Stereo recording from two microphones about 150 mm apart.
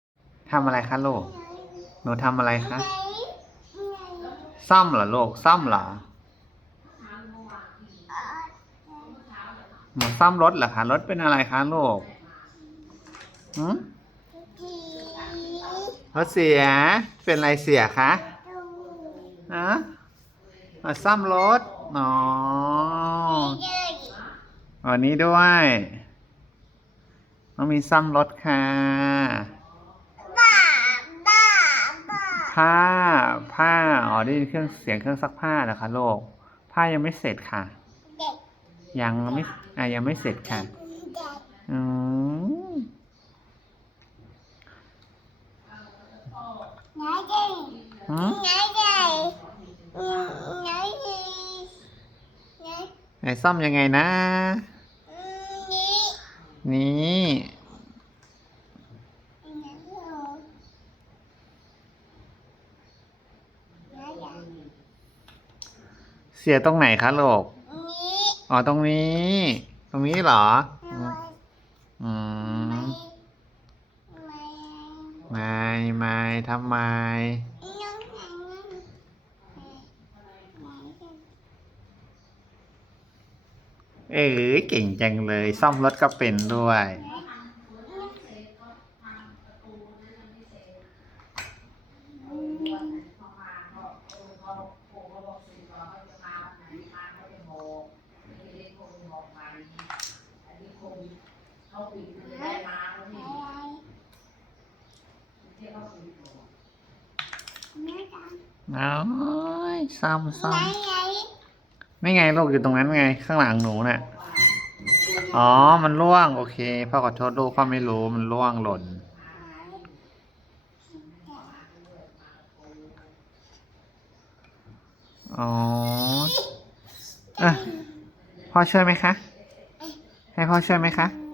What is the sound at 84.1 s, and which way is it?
Speech, 10° right (ahead or behind).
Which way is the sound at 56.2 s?
Centre (ahead or behind).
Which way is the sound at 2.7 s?
5° right (ahead or behind).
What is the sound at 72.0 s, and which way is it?
Mantra, centre (ahead or behind).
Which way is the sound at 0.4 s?
5° left (ahead or behind).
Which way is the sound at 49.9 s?
10° left (ahead or behind).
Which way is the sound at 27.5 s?
15° left (ahead or behind).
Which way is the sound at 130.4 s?
20° left (ahead or behind).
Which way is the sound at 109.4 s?
5° left (ahead or behind).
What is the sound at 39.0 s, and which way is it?
Speech, 5° left (ahead or behind).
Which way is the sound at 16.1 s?
Centre (ahead or behind).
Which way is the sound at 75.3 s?
Centre (ahead or behind).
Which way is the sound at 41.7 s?
5° left (ahead or behind).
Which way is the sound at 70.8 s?
5° left (ahead or behind).